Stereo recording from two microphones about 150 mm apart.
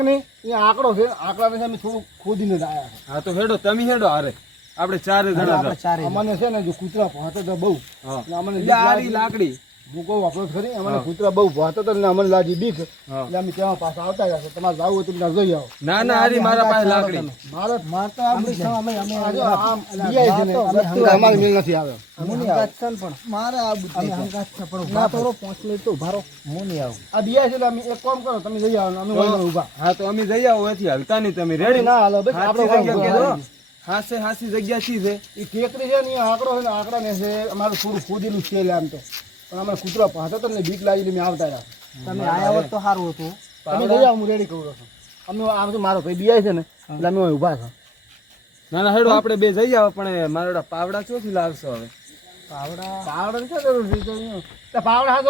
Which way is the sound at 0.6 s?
40° right (ahead or behind).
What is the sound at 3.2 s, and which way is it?
A man's voice, 30° right (ahead or behind).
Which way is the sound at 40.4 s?
45° right (ahead or behind).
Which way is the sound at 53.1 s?
10° right (ahead or behind).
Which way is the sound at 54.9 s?
35° right (ahead or behind).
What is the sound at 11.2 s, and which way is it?
Speech, 40° right (ahead or behind).